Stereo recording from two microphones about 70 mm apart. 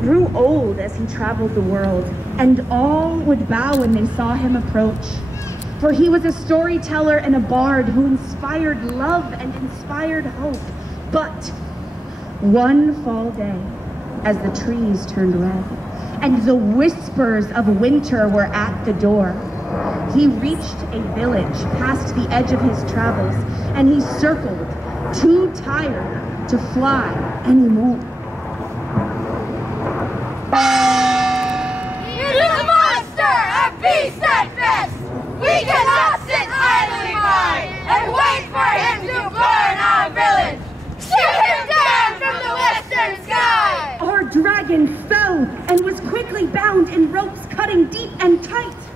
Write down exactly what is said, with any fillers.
grew old as he traveled the world, and all would bow when they saw him approach. For he was a storyteller and a bard who inspired love and inspired hope. But one fall day, as the trees turned red, and the whispers of winter were at the door, he reached a village past the edge of his travels, and he circled, too tired to fly anymore. It is a monster, a beast at best! We cannot sit idly by and wait for him to burn our village! Shoot him down from the western sky! Our dragon fell and was quickly bound in ropes cutting deep and tight.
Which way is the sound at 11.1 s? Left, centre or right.
Centre.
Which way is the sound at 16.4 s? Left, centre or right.
Centre.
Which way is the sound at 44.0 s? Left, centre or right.
Right.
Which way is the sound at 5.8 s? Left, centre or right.
Centre.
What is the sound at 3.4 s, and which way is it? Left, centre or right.
A woman's voice, centre.